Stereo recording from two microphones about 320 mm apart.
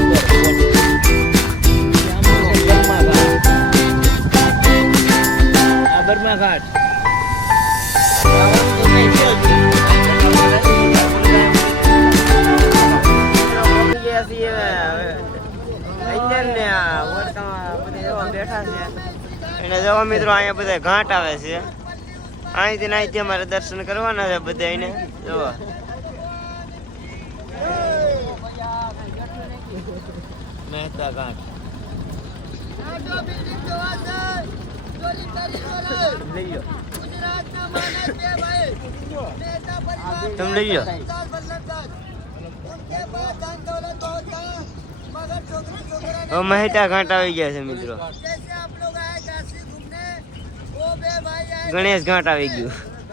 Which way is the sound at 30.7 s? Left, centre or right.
Centre.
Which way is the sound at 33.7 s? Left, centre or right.
Centre.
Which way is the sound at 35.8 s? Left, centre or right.
Centre.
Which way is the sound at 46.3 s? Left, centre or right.
Centre.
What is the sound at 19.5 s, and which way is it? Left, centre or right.
Speech, centre.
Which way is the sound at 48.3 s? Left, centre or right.
Left.